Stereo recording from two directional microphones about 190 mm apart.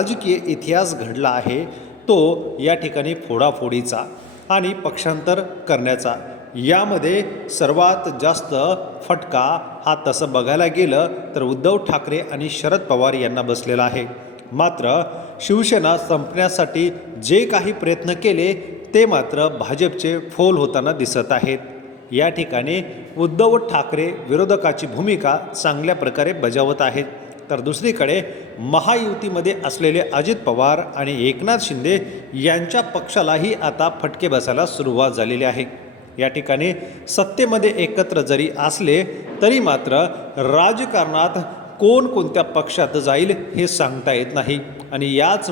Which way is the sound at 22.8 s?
35° left (ahead or behind).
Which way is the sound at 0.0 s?
35° left (ahead or behind).